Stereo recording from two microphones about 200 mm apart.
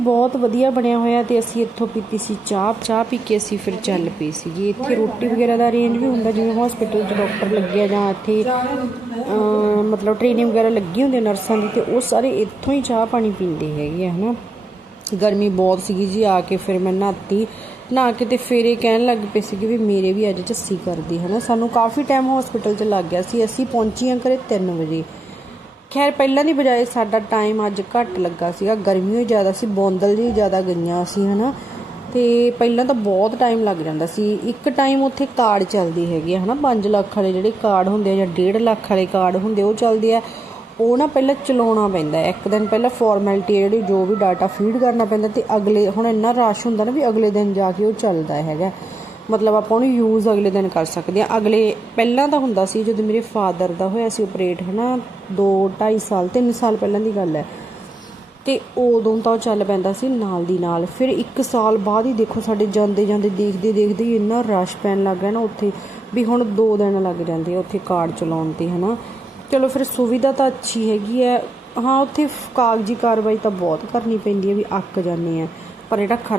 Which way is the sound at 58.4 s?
10° left (ahead or behind).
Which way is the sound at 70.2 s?
30° left (ahead or behind).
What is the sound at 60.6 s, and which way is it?
Speech, 30° left (ahead or behind).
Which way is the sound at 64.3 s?
35° left (ahead or behind).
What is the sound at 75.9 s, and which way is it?
Speech, 35° left (ahead or behind).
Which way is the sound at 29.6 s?
15° left (ahead or behind).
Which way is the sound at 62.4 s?
35° left (ahead or behind).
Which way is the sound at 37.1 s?
10° left (ahead or behind).